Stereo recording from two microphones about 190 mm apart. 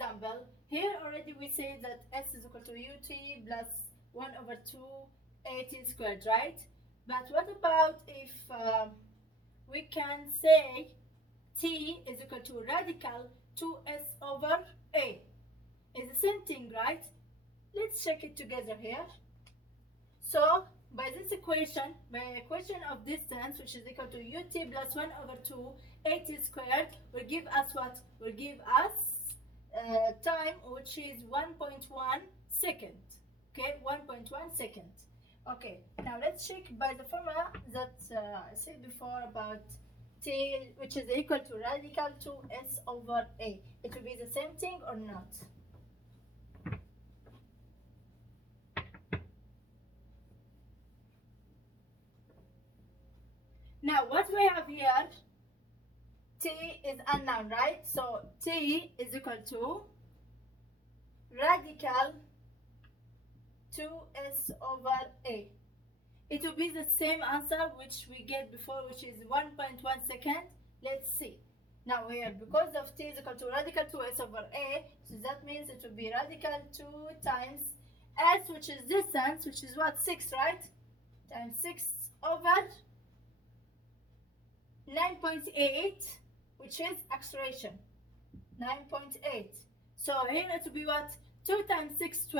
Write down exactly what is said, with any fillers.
example, here already we say that S is equal to ut plus one over two eighteen squared, right? But what about if um, we can say t is equal to radical two s over a? It's the same thing, right? Let's check it together here. So by this equation, by equation of distance, which is equal to ut plus one over two eighteen squared, will give us what? Will give us uh, time, which is one point one second. Okay, one point one second. Okay, now let's check by the formula that uh, I said before about t, which is equal to radical two s over a. It will be the same thing or not? Now, what we have here, t is unknown, right? So t is equal to radical two s over a. It will be the same answer which we get before, which is one point one second. Let's see. Now here, because of t is equal to radical two s over a, so that means it will be radical two times s, which is distance, which is what? six, right? Times six over nine point eight, which is acceleration. nine point eight. So here it will be what? two times six, twelve.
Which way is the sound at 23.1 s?
25° left (ahead or behind).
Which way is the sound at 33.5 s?
25° left (ahead or behind).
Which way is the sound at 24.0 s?
20° left (ahead or behind).